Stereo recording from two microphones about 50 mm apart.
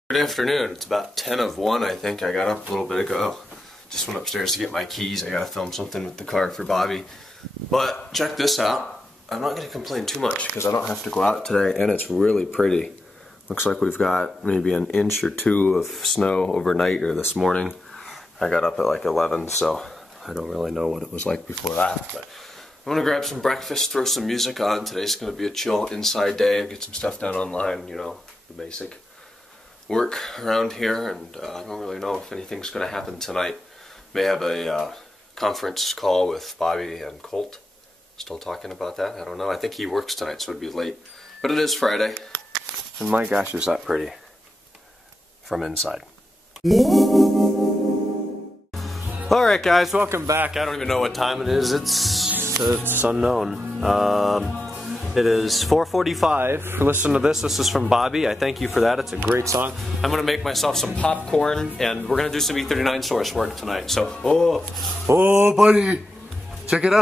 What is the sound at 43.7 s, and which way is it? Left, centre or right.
Speech, centre.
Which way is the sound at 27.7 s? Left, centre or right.
Centre.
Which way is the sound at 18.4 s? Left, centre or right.
Centre.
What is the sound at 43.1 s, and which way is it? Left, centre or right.
Rub, right.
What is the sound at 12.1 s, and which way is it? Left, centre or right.
Speech, centre.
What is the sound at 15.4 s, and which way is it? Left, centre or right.
Speech, left.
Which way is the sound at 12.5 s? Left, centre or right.
Centre.